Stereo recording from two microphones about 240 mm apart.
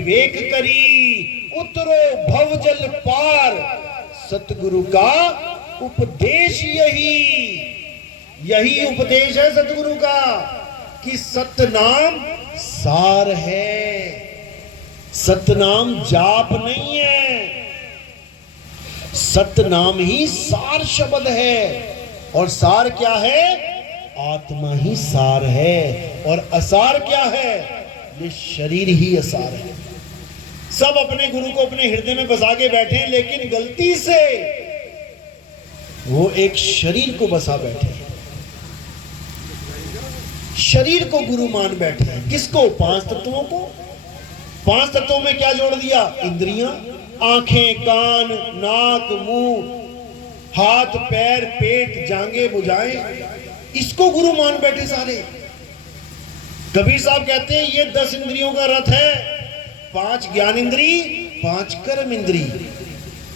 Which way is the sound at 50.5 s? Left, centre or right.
Left.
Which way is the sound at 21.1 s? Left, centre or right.
Left.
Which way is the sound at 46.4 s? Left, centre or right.
Left.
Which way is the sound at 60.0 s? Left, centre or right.
Left.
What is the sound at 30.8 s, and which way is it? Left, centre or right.
A man's voice, centre.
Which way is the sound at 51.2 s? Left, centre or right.
Left.